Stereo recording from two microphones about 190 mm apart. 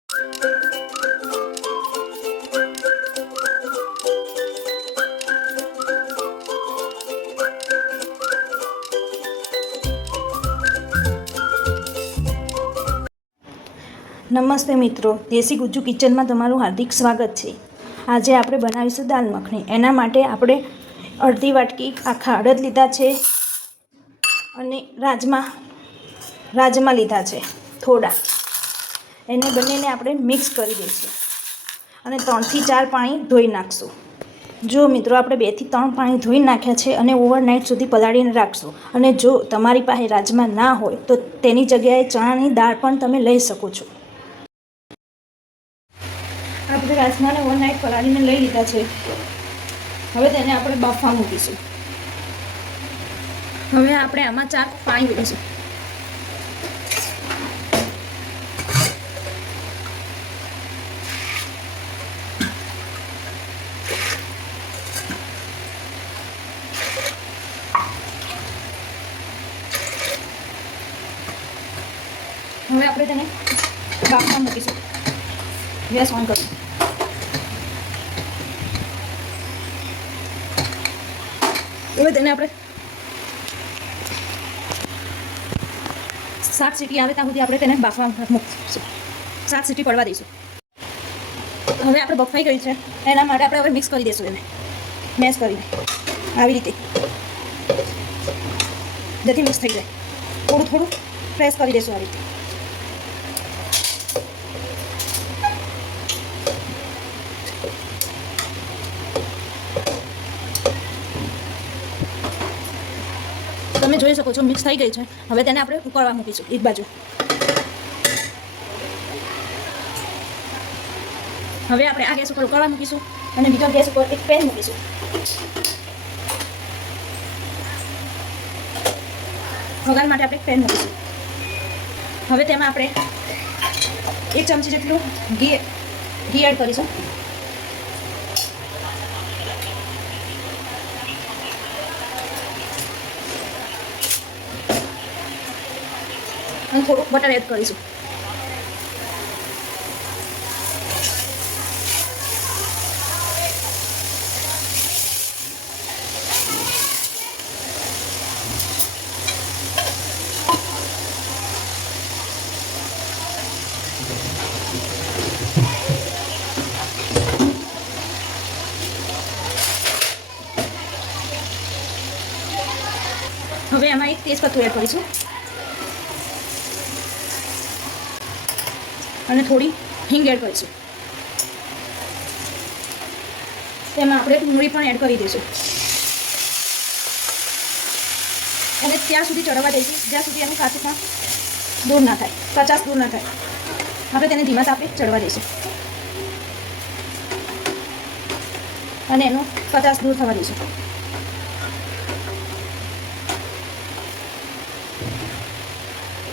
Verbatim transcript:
નમસ્તે મિત્રો, દેશી ગુજ્જુ કિચનમાં તમારું હાર્દિક સ્વાગત છે। આજે આપણે બનાવીશું દાલ મખની। એના માટે આપણે અડધી વાટકી આખા અડદ લીધા છે અને રાજમા રાજમા લીધા છે થોડા, એને બંનેને આપણે મિક્સ કરી દઈશું અને ત્રણથી ચાર પાણી ધોઈ નાખશું। જો મિત્રો આપણે બેથી ત્રણ પાણી ધોઈ નાખ્યા છે અને ઓવરનાઇટ સુધી પલાળીને રાખશું। અને જો તમારી પાસે રાજમા ના હોય તો તેની જગ્યાએ ચણાની દાળ પણ તમે લઈ શકો છો। આપણે રાજમાને ઓવરનાઇટ પલાળીને લઈ લીધા છે। હવે તેને આપણે બાફવા મૂકીશું। હવે આપણે આમાં ચાર પાણી મૂકીશું। હવે આપણે તેને બાફવા મૂકીશું। ગેસ ઓન કરીશું। હવે તેને આપણે સાત સીટી આવે ત્યાં સુધી આપણે તેને બાફવા મૂકીશું। સાત સીટી પડવા દઈશું। હવે આપણે બફાઈ ગઈ છે, એના માટે આપણે હવે મિક્સ કરી દઈશું એને મેશ કરીને આવી રીતે, જેથી મિક્સ થઈ જાય। થોડું થોડું પ્રેસ કરી દઈશું આવી રીતે। તમે જોઈ શકો છો મિક્સ થઈ ગઈ છે। હવે તેને આપણે ઉકળવા મૂકીશું એક બાજુ। હવે આપણે આ ગેસ ઉપર ઉકળવા મૂકીશું અને બીજા ગેસ ઉપર એક પેન મૂકીશું। વઘાર માટે આપણે એક પેન મૂકીશું। હવે તેમાં આપણે એક ચમચી જેટલું ઘી ઘી એડ કરીશું। અને થોડુંક બટર એડ કરીશું। હવે આમાં એક તેજપત્તું એડ કરીશું અને થોડી હિંગ એડ કરીશું। તેમાં આપણે ડુંગળી પણ એડ કરી દઈશું અને ત્યાં સુધી ચડવા દઈશું જ્યાં સુધી એનું કાચું દૂર ના થાય, કચાશ દૂર ના થાય। આપણે તેને ધીમા તાપે ચડવા દઈશું અને એનો કચાશ દૂર થવા દઈશું।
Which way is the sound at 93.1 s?
45° left (ahead or behind).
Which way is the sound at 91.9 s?
65° left (ahead or behind).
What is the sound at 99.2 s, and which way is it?
A woman's voice, 50° left (ahead or behind).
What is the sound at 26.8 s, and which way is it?
A woman's voice, centre (ahead or behind).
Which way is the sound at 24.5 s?
5° left (ahead or behind).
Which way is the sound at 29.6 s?
Centre (ahead or behind).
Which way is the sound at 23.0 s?
5° left (ahead or behind).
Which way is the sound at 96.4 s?
50° left (ahead or behind).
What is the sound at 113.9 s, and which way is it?
Speech, 70° left (ahead or behind).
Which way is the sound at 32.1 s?
5° left (ahead or behind).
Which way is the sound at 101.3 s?
50° left (ahead or behind).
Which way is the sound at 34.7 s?
5° left (ahead or behind).